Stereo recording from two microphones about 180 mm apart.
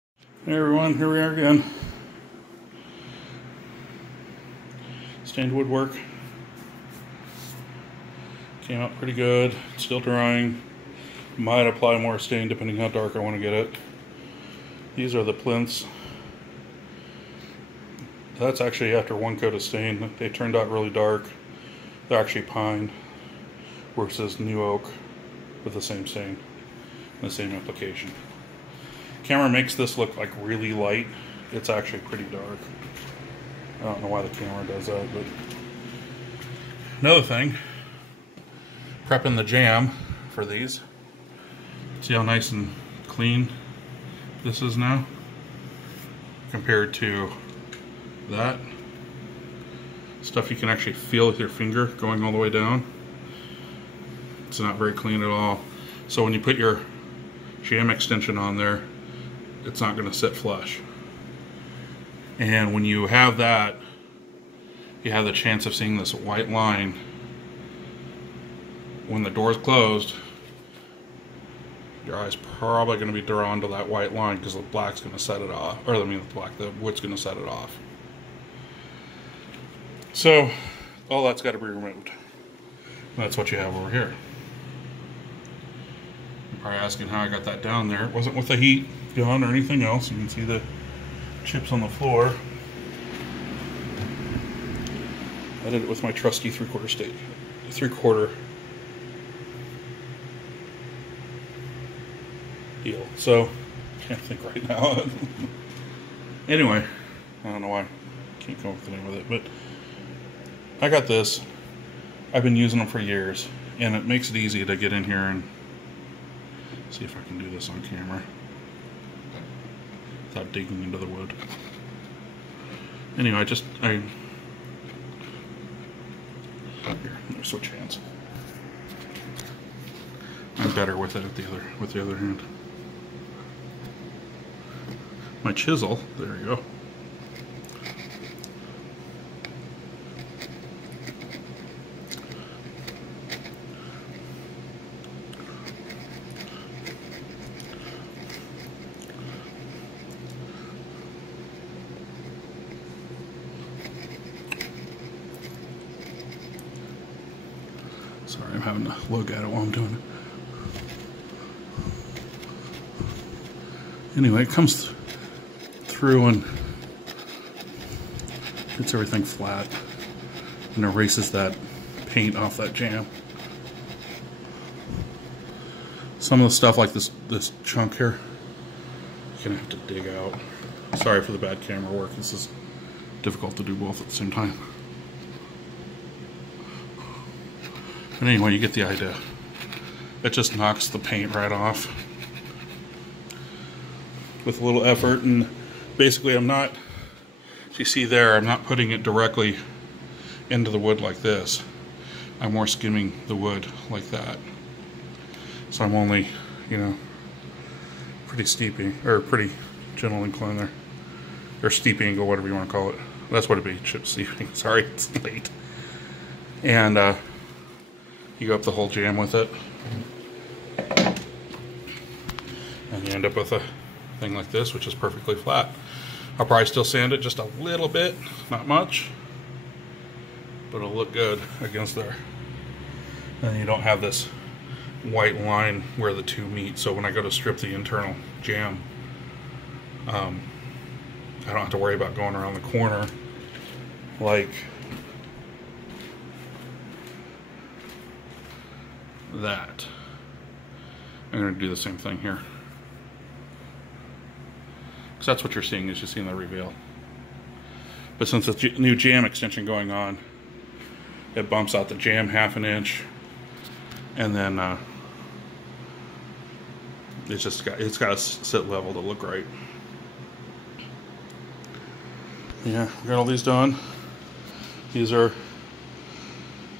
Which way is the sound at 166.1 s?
85° left.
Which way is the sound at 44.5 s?
5° right (ahead or behind).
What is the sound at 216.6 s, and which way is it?
Speech, 15° left (ahead or behind).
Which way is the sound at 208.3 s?
20° left (ahead or behind).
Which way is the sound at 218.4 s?
5° left (ahead or behind).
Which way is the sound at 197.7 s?
5° left (ahead or behind).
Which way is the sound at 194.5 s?
20° left (ahead or behind).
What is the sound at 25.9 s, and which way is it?
A man's voice, 5° right (ahead or behind).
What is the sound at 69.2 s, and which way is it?
Speech, 5° left (ahead or behind).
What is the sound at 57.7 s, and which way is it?
Speech, 5° left (ahead or behind).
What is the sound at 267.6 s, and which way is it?
Speech, 5° left (ahead or behind).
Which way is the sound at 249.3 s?
5° left (ahead or behind).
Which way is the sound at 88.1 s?
20° right (ahead or behind).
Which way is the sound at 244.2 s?
15° right (ahead or behind).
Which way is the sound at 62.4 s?
10° right (ahead or behind).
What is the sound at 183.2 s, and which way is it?
Speech, 10° left (ahead or behind).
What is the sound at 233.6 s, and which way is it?
Speech, 5° right (ahead or behind).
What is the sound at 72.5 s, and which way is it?
Speech, 10° left (ahead or behind).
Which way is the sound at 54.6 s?
5° left (ahead or behind).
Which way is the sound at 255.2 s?
5° left (ahead or behind).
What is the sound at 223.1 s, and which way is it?
A man's voice, centre (ahead or behind).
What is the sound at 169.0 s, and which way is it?
Speech, 15° left (ahead or behind).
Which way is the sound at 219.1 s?
25° left (ahead or behind).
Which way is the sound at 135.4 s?
5° left (ahead or behind).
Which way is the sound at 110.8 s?
Centre (ahead or behind).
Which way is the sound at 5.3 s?
Centre (ahead or behind).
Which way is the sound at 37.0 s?
10° right (ahead or behind).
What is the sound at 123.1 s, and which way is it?
A man's voice, 5° left (ahead or behind).